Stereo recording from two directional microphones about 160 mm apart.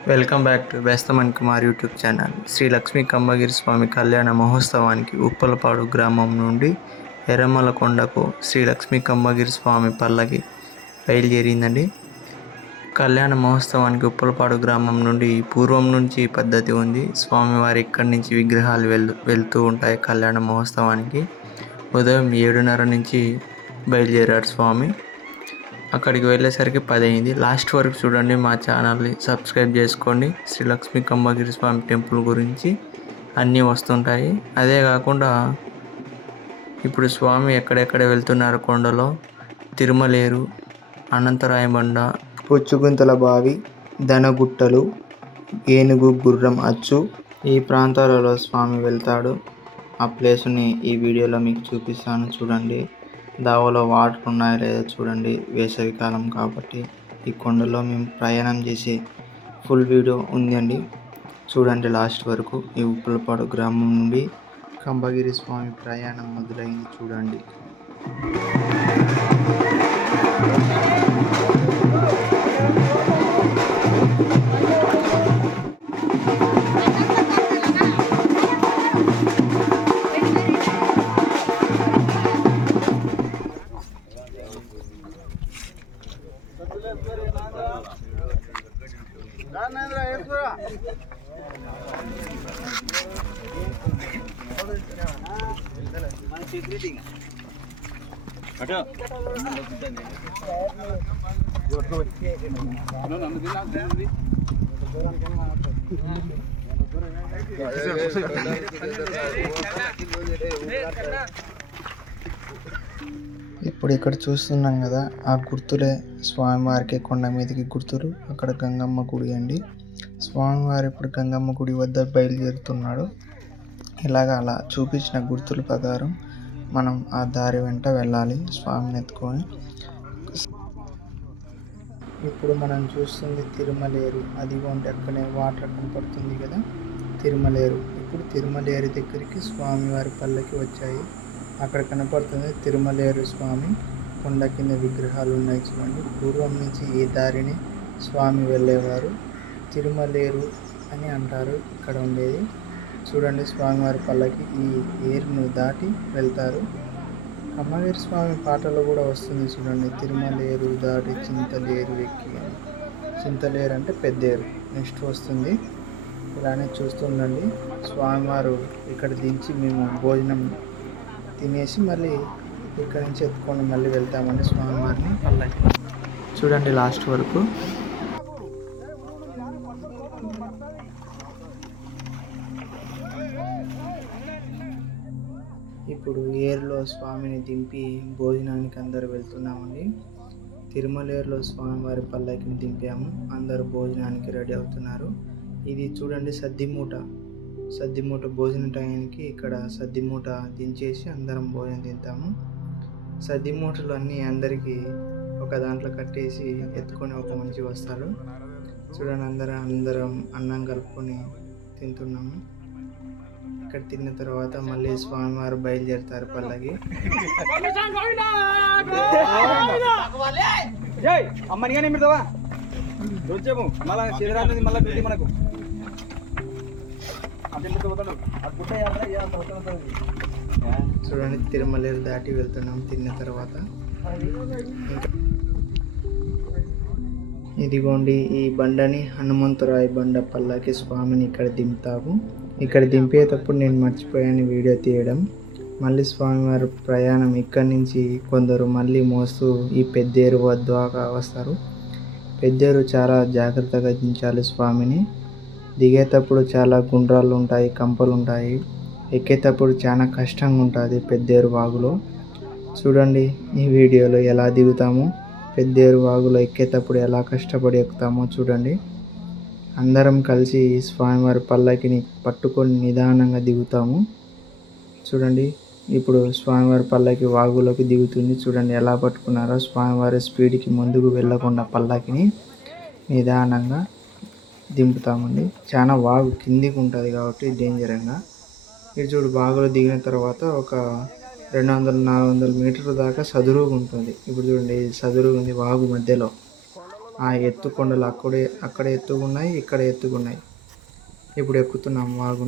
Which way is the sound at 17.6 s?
45° left (ahead or behind).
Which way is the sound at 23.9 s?
40° left (ahead or behind).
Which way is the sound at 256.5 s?
5° left (ahead or behind).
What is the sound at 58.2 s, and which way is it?
Speech, 10° left (ahead or behind).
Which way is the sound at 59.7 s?
10° left (ahead or behind).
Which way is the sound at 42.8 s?
5° right (ahead or behind).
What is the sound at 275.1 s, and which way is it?
Speech, centre (ahead or behind).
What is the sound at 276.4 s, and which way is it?
Speech, 5° right (ahead or behind).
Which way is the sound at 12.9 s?
50° left (ahead or behind).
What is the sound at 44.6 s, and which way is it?
Mantra, 15° left (ahead or behind).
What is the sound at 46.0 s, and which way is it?
Mantra, 10° left (ahead or behind).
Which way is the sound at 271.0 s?
5° right (ahead or behind).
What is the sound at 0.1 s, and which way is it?
Speech, 50° left (ahead or behind).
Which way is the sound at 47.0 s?
15° left (ahead or behind).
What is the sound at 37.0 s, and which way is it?
Speech, 45° left (ahead or behind).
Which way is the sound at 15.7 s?
35° left (ahead or behind).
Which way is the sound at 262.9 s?
5° right (ahead or behind).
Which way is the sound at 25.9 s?
40° left (ahead or behind).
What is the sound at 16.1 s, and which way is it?
Speech, 45° left (ahead or behind).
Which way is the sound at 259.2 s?
5° left (ahead or behind).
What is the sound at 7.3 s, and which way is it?
Speech, 55° left (ahead or behind).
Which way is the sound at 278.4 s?
5° right (ahead or behind).